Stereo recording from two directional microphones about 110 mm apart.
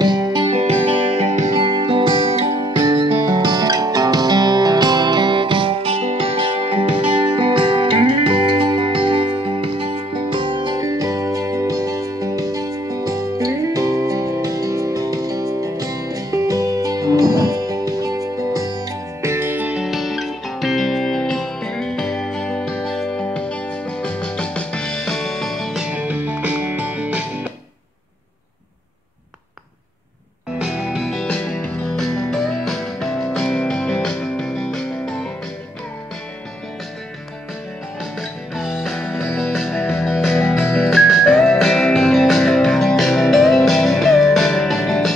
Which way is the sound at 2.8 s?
40° right (ahead or behind).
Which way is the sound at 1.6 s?
50° right (ahead or behind).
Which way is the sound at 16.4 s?
30° right (ahead or behind).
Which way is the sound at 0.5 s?
80° right.